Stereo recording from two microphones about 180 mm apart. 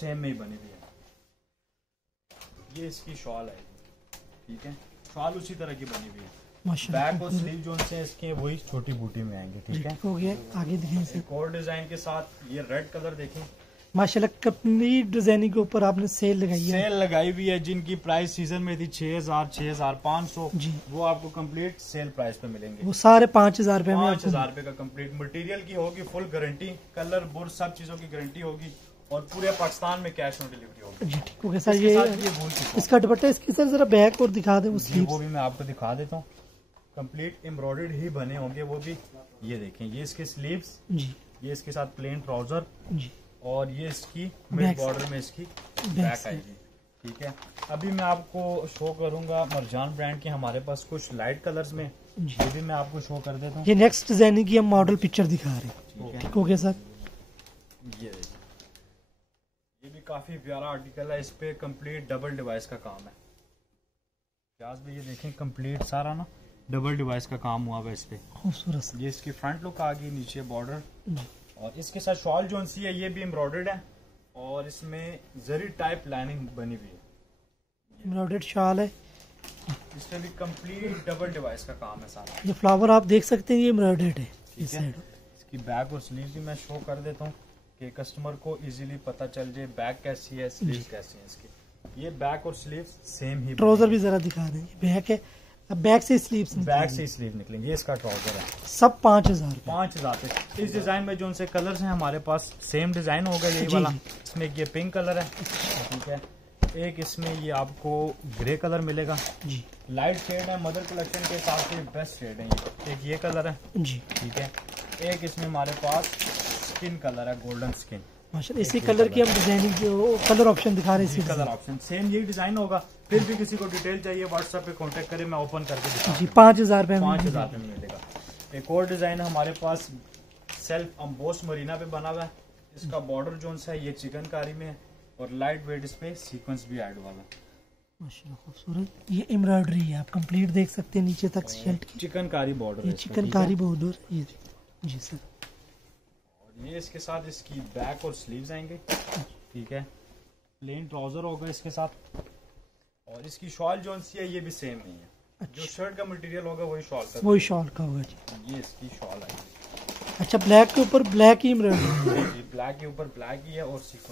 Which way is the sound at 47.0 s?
10° right (ahead or behind).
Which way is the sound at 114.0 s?
55° right (ahead or behind).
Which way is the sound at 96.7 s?
15° right (ahead or behind).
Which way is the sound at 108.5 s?
15° right (ahead or behind).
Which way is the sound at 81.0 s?
5° left (ahead or behind).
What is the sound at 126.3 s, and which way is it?
Speech, 10° right (ahead or behind).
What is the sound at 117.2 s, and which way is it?
Speech, centre (ahead or behind).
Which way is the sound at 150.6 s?
35° right (ahead or behind).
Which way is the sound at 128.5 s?
5° right (ahead or behind).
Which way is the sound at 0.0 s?
15° right (ahead or behind).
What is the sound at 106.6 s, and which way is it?
Speech, 10° right (ahead or behind).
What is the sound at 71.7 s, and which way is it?
A man's voice, 25° right (ahead or behind).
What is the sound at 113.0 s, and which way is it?
Speech, 5° right (ahead or behind).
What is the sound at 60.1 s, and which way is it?
Speech, 10° right (ahead or behind).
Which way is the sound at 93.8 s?
Centre (ahead or behind).